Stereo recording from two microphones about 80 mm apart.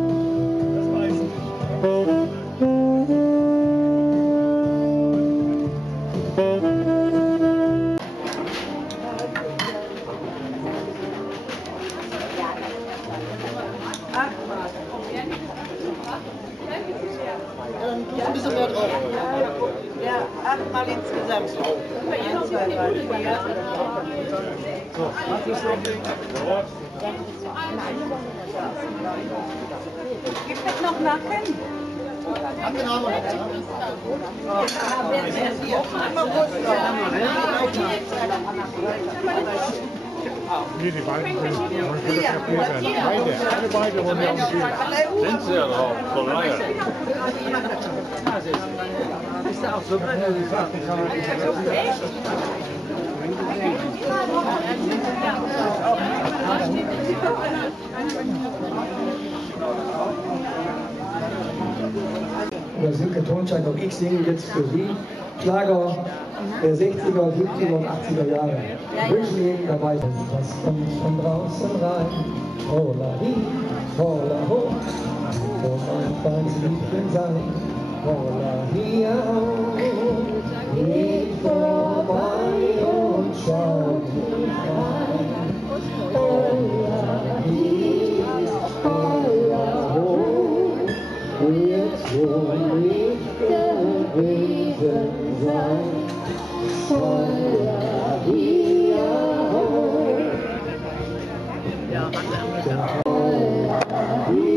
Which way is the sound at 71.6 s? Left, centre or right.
Centre.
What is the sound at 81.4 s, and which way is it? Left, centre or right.
Music, centre.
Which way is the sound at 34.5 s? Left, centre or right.
Centre.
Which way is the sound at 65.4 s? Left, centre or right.
Centre.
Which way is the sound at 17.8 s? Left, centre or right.
Centre.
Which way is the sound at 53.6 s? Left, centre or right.
Centre.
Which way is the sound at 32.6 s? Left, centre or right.
Centre.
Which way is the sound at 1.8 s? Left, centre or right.
Centre.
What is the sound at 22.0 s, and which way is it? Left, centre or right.
Speech, centre.